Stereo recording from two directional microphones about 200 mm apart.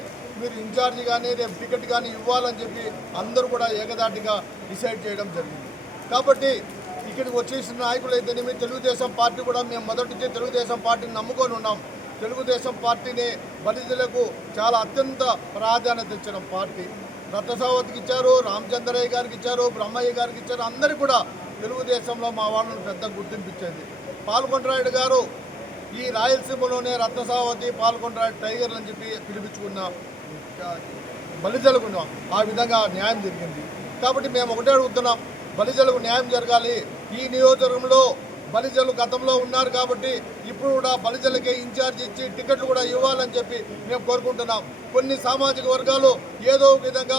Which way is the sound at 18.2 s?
25° right (ahead or behind).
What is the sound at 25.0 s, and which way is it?
A man's voice, 25° right (ahead or behind).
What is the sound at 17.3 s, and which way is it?
A man's voice, 5° right (ahead or behind).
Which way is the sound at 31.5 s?
5° right (ahead or behind).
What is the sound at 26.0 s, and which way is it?
A man's voice, 5° right (ahead or behind).